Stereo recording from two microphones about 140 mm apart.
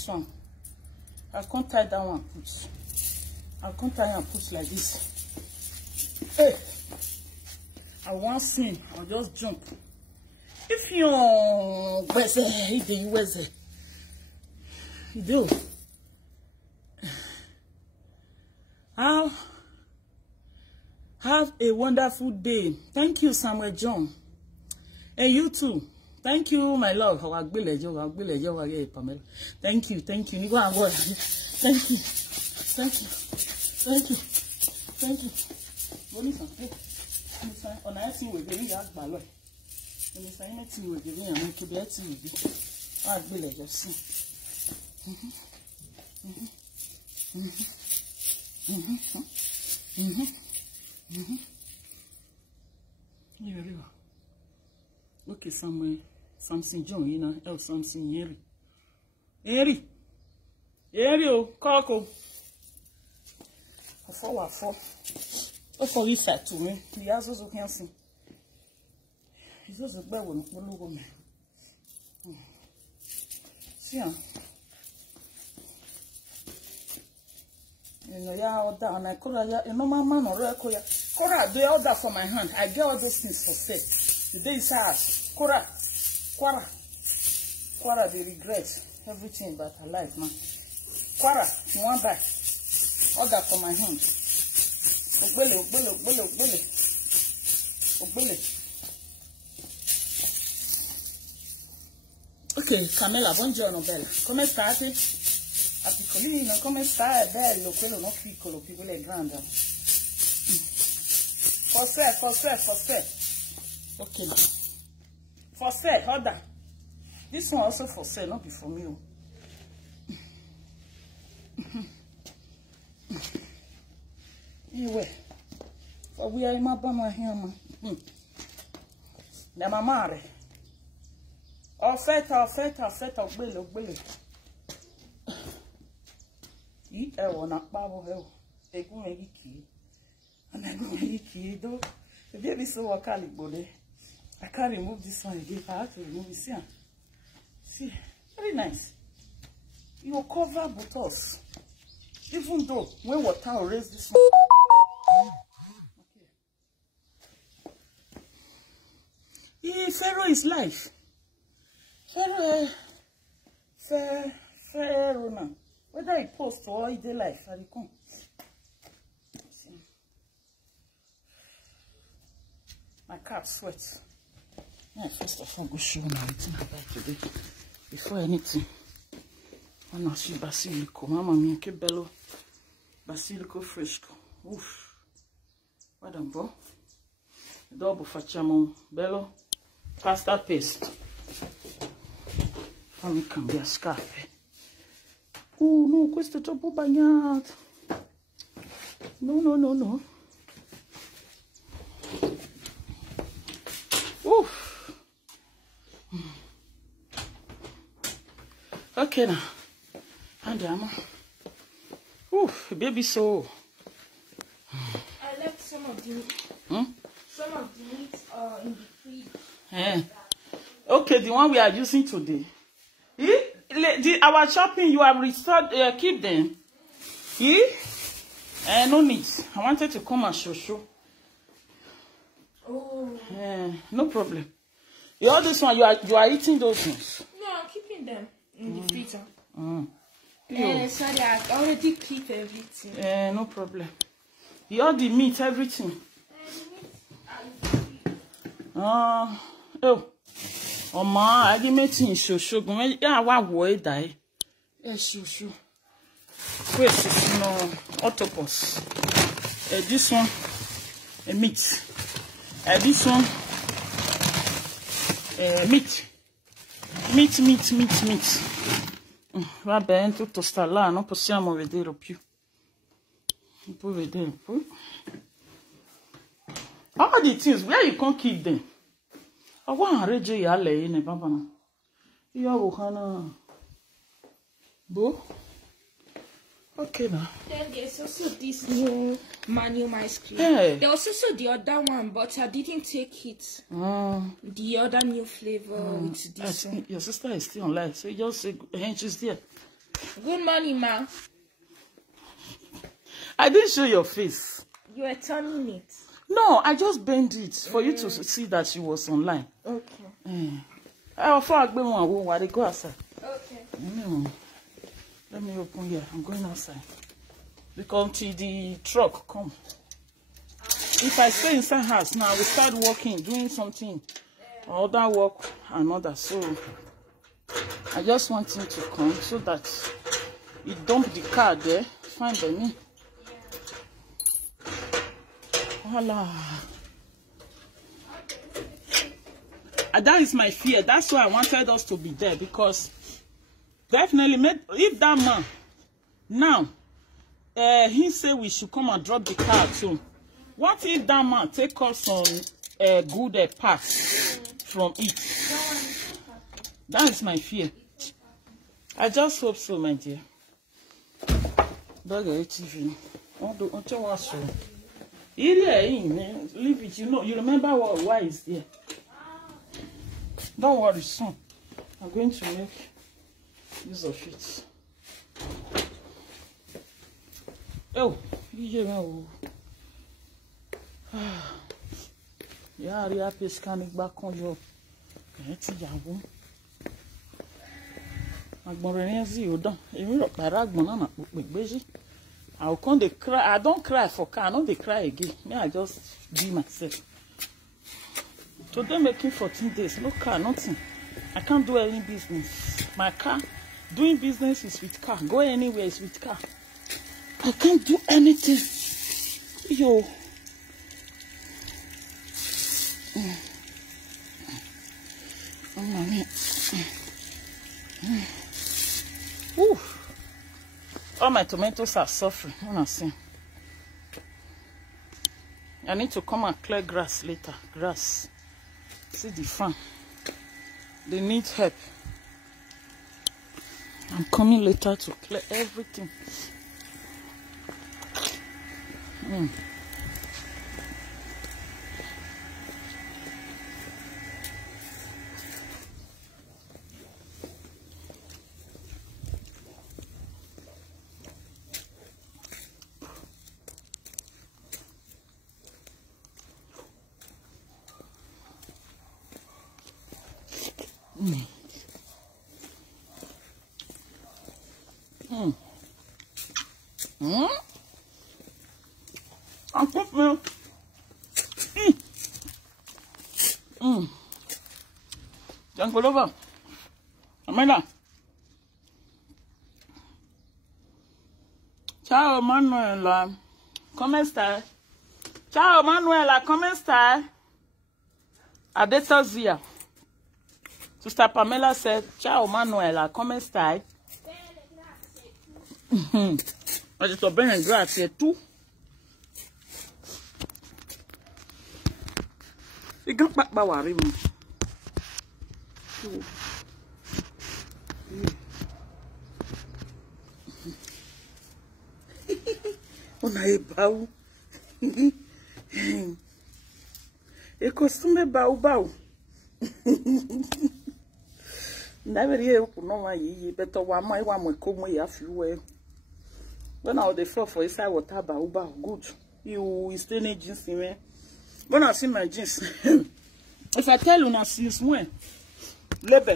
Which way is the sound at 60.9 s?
15° right (ahead or behind).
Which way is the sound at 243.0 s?
Centre (ahead or behind).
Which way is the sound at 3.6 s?
25° right (ahead or behind).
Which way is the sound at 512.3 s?
20° right (ahead or behind).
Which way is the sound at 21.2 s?
25° right (ahead or behind).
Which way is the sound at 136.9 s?
20° right (ahead or behind).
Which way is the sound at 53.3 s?
15° right (ahead or behind).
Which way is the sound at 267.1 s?
Centre (ahead or behind).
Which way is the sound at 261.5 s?
15° left (ahead or behind).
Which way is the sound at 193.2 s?
20° right (ahead or behind).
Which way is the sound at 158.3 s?
25° right (ahead or behind).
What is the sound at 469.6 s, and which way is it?
Speech, 25° right (ahead or behind).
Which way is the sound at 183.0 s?
15° left (ahead or behind).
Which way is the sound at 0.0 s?
25° right (ahead or behind).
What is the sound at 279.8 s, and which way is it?
Speech, 10° left (ahead or behind).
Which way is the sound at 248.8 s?
20° right (ahead or behind).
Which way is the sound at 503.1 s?
10° right (ahead or behind).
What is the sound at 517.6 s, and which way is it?
Speech, 20° right (ahead or behind).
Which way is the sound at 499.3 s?
90° left.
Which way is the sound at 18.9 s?
25° right (ahead or behind).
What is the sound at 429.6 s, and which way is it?
Speech, 15° right (ahead or behind).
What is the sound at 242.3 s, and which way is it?
Speech, 90° right.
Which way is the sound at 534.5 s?
60° right (ahead or behind).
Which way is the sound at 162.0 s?
35° right (ahead or behind).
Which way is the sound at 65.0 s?
Centre (ahead or behind).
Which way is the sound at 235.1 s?
25° right (ahead or behind).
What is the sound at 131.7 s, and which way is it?
A woman's voice, 20° right (ahead or behind).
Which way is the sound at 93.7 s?
15° right (ahead or behind).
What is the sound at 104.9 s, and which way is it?
Music, centre (ahead or behind).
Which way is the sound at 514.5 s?
20° right (ahead or behind).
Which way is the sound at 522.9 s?
20° right (ahead or behind).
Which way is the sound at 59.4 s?
15° right (ahead or behind).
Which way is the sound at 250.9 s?
35° right (ahead or behind).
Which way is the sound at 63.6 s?
25° right (ahead or behind).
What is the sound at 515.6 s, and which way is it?
Speech, 20° right (ahead or behind).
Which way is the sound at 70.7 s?
20° right (ahead or behind).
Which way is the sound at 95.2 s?
15° right (ahead or behind).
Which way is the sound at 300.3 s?
90° right.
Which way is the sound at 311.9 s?
40° right (ahead or behind).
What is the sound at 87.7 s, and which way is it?
Speech, 15° right (ahead or behind).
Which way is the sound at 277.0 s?
25° right (ahead or behind).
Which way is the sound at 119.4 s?
Centre (ahead or behind).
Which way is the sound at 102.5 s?
20° right (ahead or behind).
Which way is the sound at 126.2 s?
20° right (ahead or behind).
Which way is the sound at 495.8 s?
10° right (ahead or behind).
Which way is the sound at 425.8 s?
5° right (ahead or behind).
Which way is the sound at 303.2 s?
5° right (ahead or behind).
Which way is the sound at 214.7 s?
10° right (ahead or behind).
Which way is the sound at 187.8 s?
10° left (ahead or behind).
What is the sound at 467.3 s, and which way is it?
Speech, 35° right (ahead or behind).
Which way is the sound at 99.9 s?
Centre (ahead or behind).